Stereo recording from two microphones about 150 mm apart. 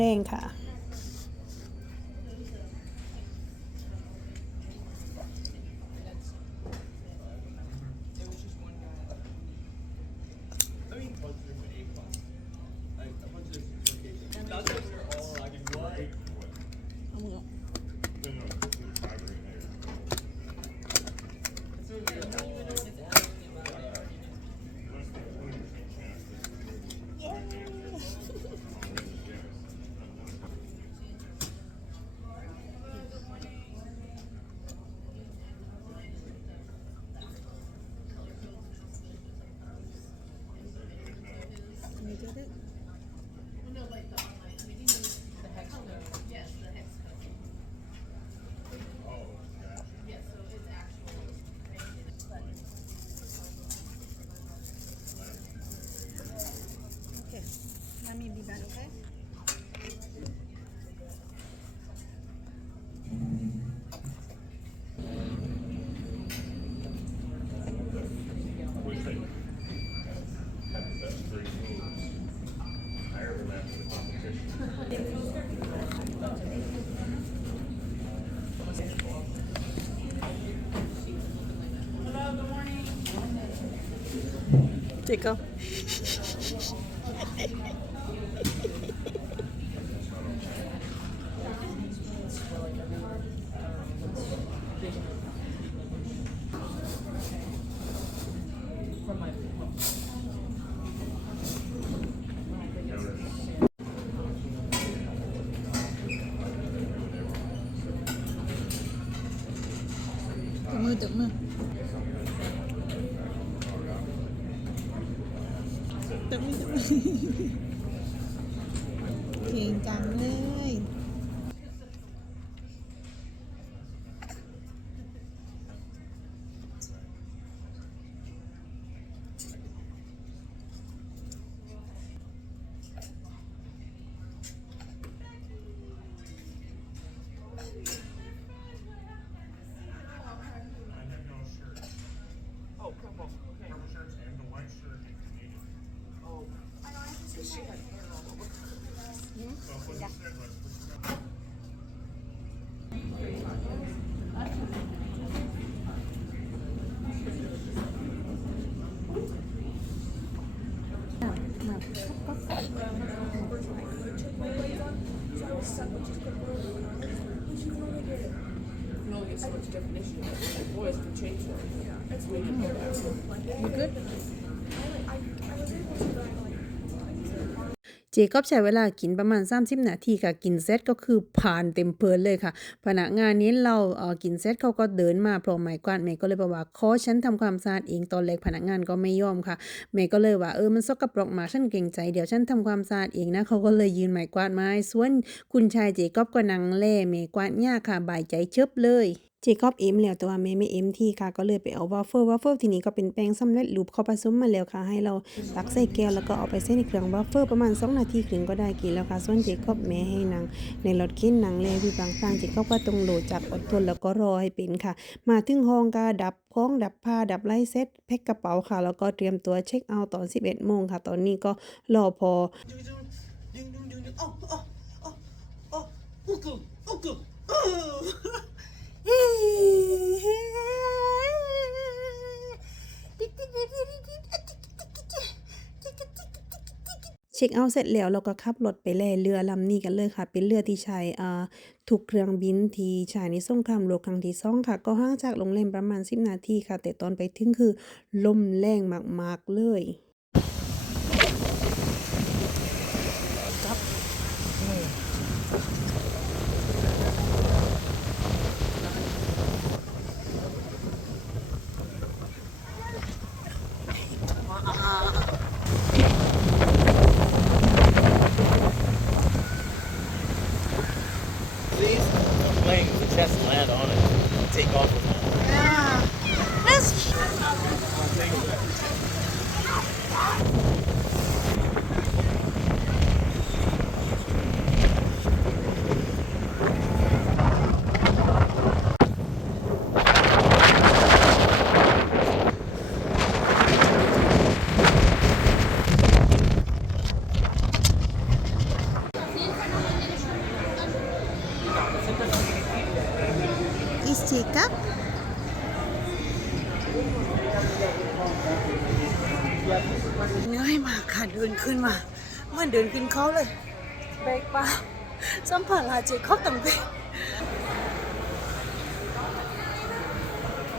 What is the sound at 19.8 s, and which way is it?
Typewriter, 15° left (ahead or behind).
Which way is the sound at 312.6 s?
20° right (ahead or behind).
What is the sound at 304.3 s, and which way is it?
Speech, 15° right (ahead or behind).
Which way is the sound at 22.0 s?
15° left (ahead or behind).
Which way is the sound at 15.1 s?
5° left (ahead or behind).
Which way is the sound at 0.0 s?
Centre (ahead or behind).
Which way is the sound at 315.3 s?
10° right (ahead or behind).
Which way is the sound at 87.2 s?
Centre (ahead or behind).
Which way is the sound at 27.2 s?
20° right (ahead or behind).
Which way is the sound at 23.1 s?
15° left (ahead or behind).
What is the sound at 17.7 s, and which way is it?
Typing, 15° left (ahead or behind).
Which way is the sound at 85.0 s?
5° left (ahead or behind).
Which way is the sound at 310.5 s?
10° right (ahead or behind).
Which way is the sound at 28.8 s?
10° left (ahead or behind).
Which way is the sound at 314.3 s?
10° left (ahead or behind).